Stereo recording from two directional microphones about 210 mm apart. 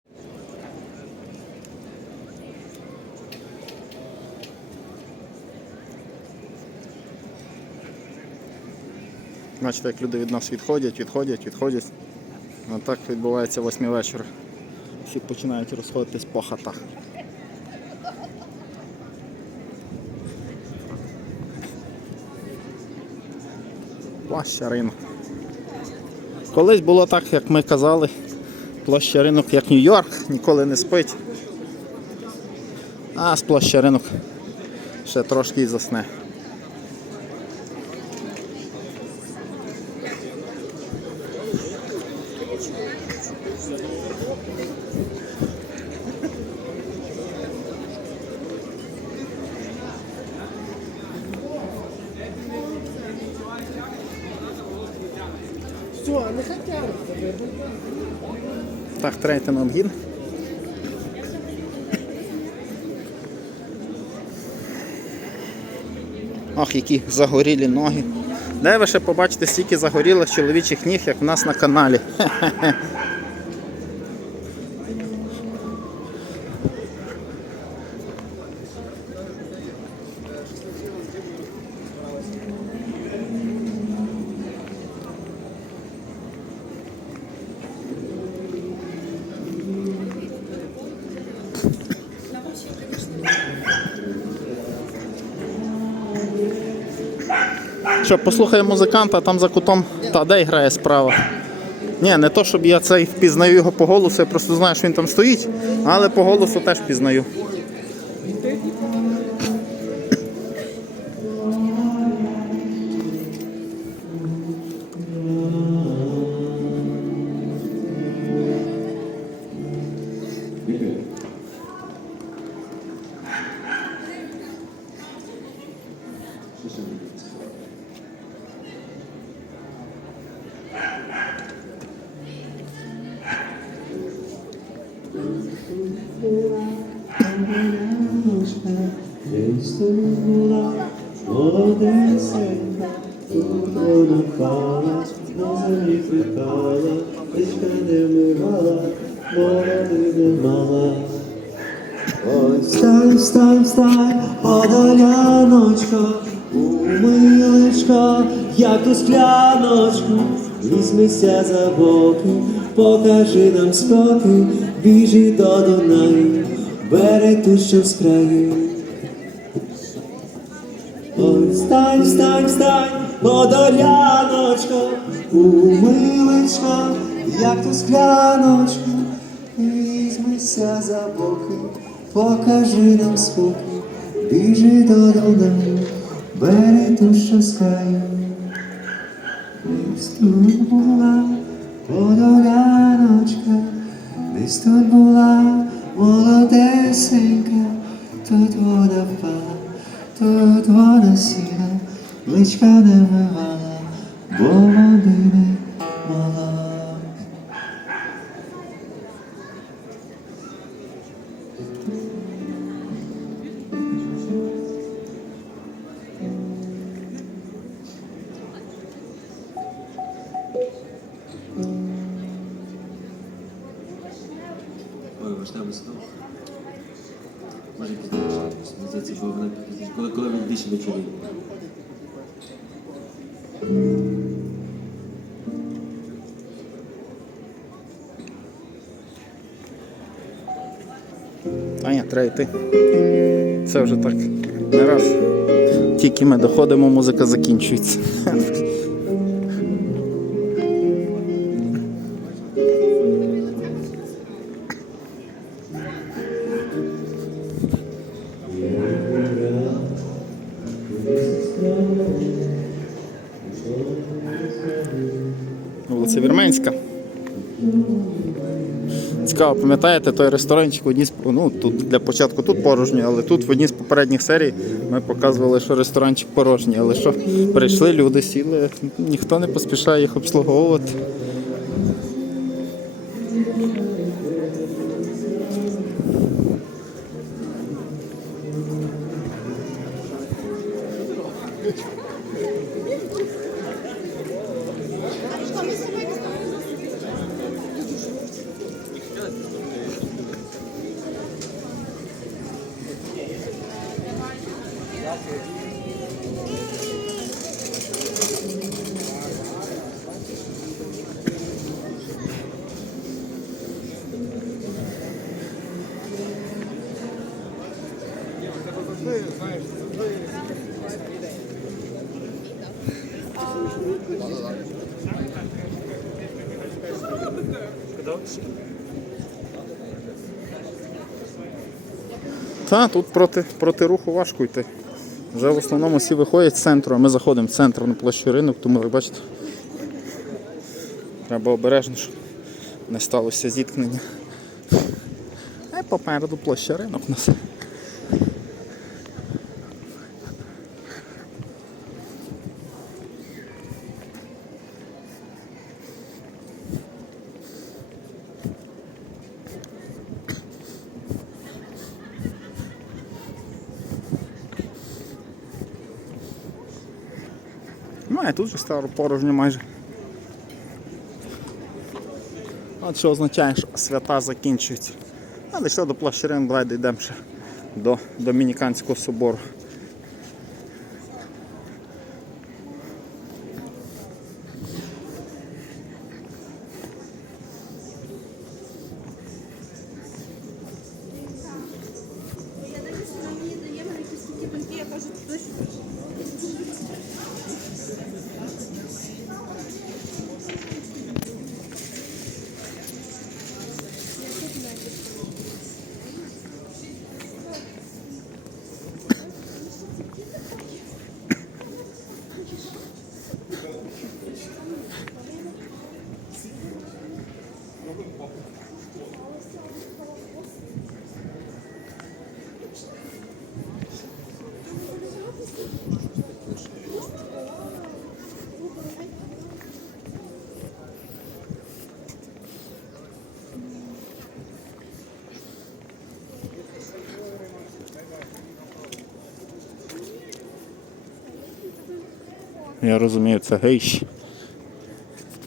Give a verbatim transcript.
Бачите, як люди від нас відходять, відходять, відходять. А так відбувається восьмій вечора. Всі починають розходитись по хатах. Площа Ринок. Колись було так, як ми казали, Площа Ринок як Нью-Йорк, ніколи не спить. А з Площа Ринок ще трошки і засне. Так, третій на обгін. Ох, які загорілі ноги. Де ви ще побачите стільки загорілих чоловічих ніг, як в нас на каналі. Хе-хе-хе. Що, послухає музиканта, там за кутом Тадей грає справа. Ні, не то, щоб я цей впізнаю його по голосу, я просто знаю, що він там стоїть, але по голосу теж впізнаю. Встань, встань, встань, подоляночка, умилечка, як ту скляночку. Візьмися за боки, покажи нам скоки, біжи до Дунаю, бери ту, що з краю. Ой, встань, встань, встань, подоляночка, умилечка, як ту скляночку. Візьмися за боки, покажи нам спокій, біжи до Дунаю, бери ту, що з краю. Десь тут була подоляночка, десь тут була молодесенька, тут вона впала, тут вона сіла, личка не вмивала, бо води не мала. Вишневий садок. Може пізніше. Здається, бо вона коли, коли він більше не чує. А ні, треба йти. Це вже так не раз. Тільки ми доходимо, музика закінчується. Вулиця Вірменська. Цікаво, пам'ятаєте той ресторанчик, одні з, ну, тут для початку тут порожній, але тут в одній з попередніх серій ми показували, що ресторанчик порожній, але що прийшли люди, сіли, ніхто не поспішає їх обслуговувати. Та, тут проти, проти руху важко йти. Вже в основному всі виходять з центру, а ми заходимо в центр на площу Ринок, тому, як бачите, треба обережно, щоб не сталося зіткнення. А попереду площа Ринок у нас. Ну, і тут вже стало порожньо майже. От що означає, що свята закінчуються. А дійшли до площі Ринок, давай дійдемо ще до Домініканського собору. Я розумію, це гейші.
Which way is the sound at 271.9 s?
20° left (ahead or behind).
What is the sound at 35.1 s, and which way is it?
A man's voice, 25° left (ahead or behind).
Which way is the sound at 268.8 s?
25° left (ahead or behind).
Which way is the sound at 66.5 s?
5° left (ahead or behind).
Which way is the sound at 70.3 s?
10° left (ahead or behind).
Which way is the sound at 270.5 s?
40° left (ahead or behind).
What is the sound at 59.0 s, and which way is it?
Speech, 10° left (ahead or behind).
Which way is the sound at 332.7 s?
20° left (ahead or behind).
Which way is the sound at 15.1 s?
35° left (ahead or behind).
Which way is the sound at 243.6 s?
5° left (ahead or behind).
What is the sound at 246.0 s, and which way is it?
Speech, 25° left (ahead or behind).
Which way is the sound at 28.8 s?
40° left (ahead or behind).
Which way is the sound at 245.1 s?
60° left (ahead or behind).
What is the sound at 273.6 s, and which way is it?
A man's voice, 10° left (ahead or behind).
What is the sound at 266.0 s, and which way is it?
A man's voice, 35° left (ahead or behind).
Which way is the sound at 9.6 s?
10° left (ahead or behind).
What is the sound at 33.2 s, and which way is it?
Speech, 30° left (ahead or behind).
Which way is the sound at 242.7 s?
55° left (ahead or behind).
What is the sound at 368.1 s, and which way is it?
Speech, 10° left (ahead or behind).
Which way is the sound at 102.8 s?
15° left (ahead or behind).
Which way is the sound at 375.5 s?
15° left (ahead or behind).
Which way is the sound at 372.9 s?
40° left (ahead or behind).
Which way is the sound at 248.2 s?
15° left (ahead or behind).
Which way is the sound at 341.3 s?
10° left (ahead or behind).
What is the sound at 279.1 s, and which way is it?
Speech, 30° left (ahead or behind).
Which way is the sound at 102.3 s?
40° left (ahead or behind).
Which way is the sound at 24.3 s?
15° left (ahead or behind).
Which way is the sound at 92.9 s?
15° left (ahead or behind).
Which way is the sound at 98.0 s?
30° left (ahead or behind).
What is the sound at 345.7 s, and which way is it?
Speech, 10° left (ahead or behind).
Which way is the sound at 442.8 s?
40° left (ahead or behind).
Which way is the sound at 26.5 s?
30° left (ahead or behind).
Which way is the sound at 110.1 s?
15° left (ahead or behind).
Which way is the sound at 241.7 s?
5° left (ahead or behind).